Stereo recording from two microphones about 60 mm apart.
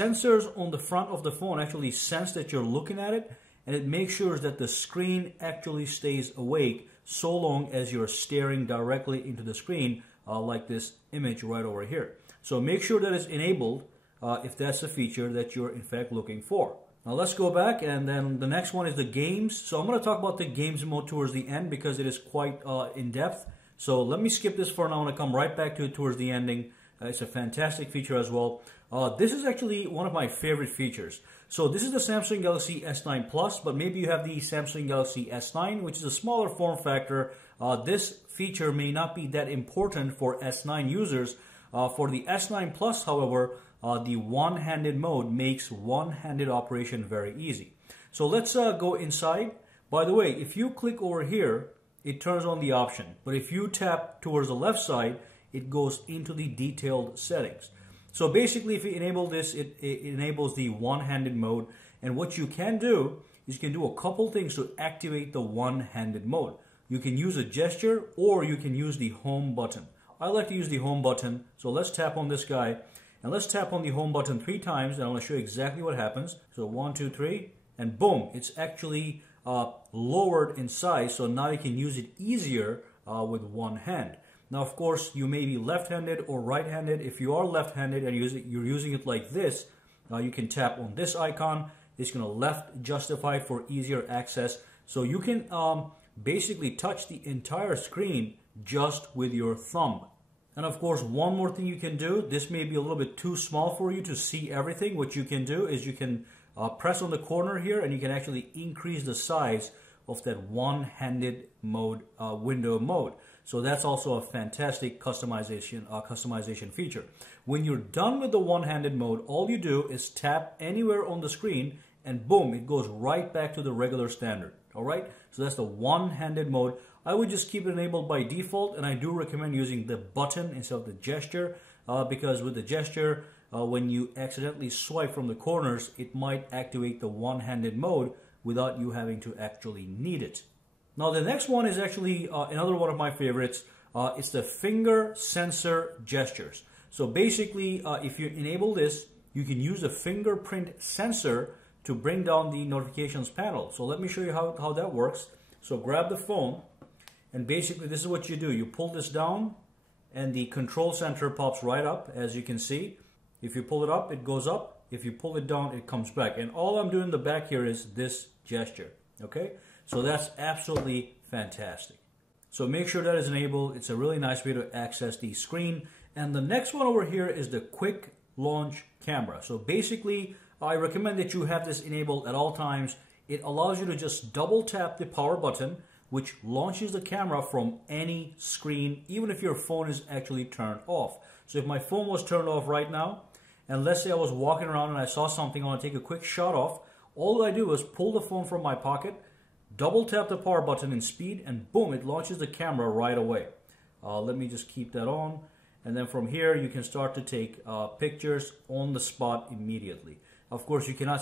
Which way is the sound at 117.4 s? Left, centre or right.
Right.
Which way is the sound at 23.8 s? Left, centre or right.
Right.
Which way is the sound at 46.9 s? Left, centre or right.
Right.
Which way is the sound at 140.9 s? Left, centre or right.
Right.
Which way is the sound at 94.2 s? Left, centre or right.
Right.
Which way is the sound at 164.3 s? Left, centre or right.
Right.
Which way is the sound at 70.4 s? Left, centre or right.
Right.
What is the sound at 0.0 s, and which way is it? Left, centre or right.
Speech, right.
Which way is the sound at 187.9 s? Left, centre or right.
Right.